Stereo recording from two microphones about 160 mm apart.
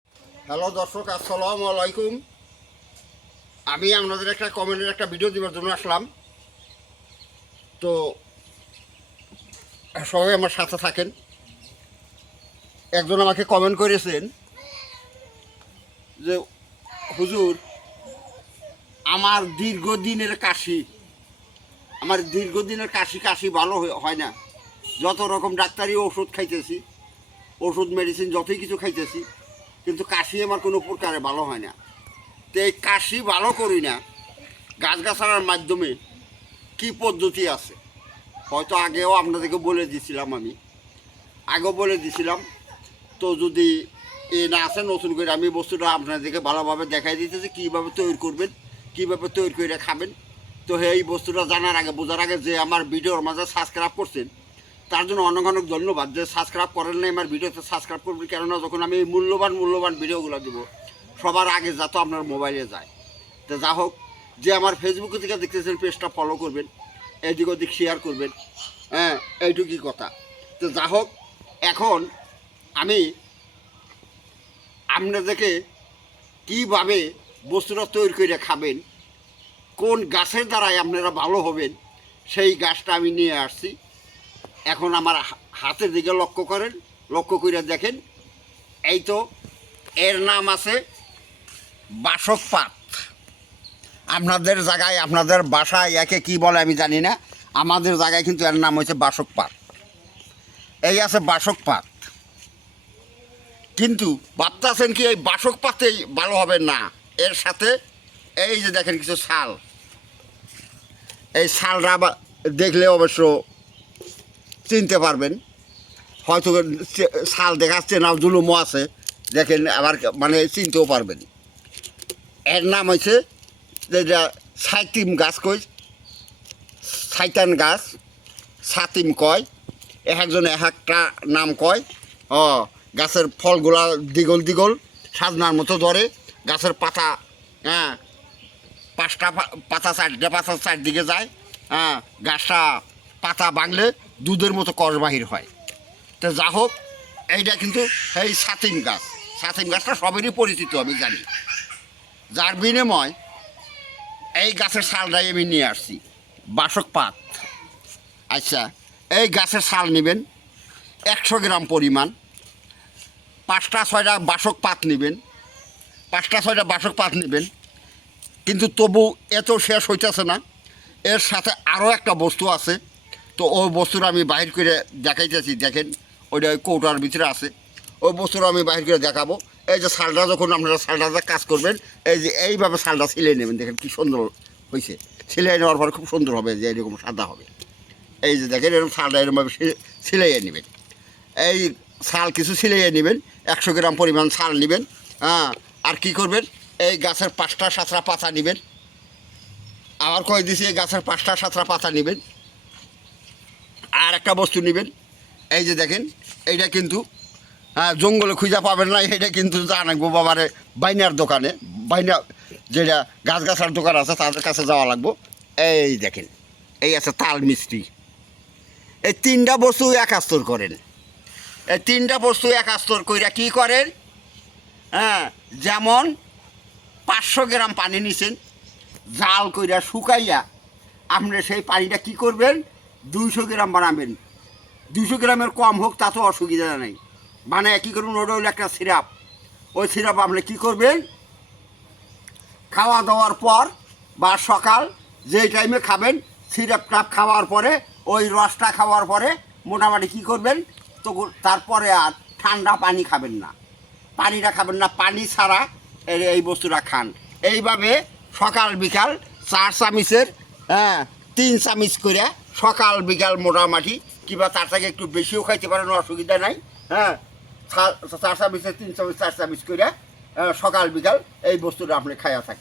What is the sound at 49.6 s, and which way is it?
A man's voice, 10° left (ahead or behind).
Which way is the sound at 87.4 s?
5° left (ahead or behind).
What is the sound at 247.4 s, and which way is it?
A man's voice, 10° left (ahead or behind).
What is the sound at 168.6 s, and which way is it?
A man's voice, 15° left (ahead or behind).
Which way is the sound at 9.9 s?
5° left (ahead or behind).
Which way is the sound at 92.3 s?
5° left (ahead or behind).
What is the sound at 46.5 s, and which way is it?
A man's voice, centre (ahead or behind).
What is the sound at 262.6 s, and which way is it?
A man's voice, 20° left (ahead or behind).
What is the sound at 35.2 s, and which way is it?
Speech, 5° left (ahead or behind).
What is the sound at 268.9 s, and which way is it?
Speech, 15° left (ahead or behind).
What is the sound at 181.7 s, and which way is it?
Speech, 5° left (ahead or behind).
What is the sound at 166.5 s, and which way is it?
Speech, 20° left (ahead or behind).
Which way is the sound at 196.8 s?
40° left (ahead or behind).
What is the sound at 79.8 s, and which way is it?
A man's voice, 5° left (ahead or behind).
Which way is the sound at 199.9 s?
40° left (ahead or behind).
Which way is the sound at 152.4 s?
20° left (ahead or behind).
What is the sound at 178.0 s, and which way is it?
Speech, 25° left (ahead or behind).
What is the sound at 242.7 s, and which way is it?
A man's voice, 15° left (ahead or behind).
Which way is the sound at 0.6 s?
5° left (ahead or behind).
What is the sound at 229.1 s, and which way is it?
A man's voice, 10° left (ahead or behind).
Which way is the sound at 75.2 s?
10° left (ahead or behind).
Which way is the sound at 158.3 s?
35° left (ahead or behind).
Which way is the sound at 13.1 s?
10° left (ahead or behind).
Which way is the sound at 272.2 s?
5° left (ahead or behind).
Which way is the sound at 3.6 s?
10° left (ahead or behind).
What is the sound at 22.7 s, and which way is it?
Speech, centre (ahead or behind).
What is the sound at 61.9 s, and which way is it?
A man's voice, 10° left (ahead or behind).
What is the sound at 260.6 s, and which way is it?
Speech, 35° left (ahead or behind).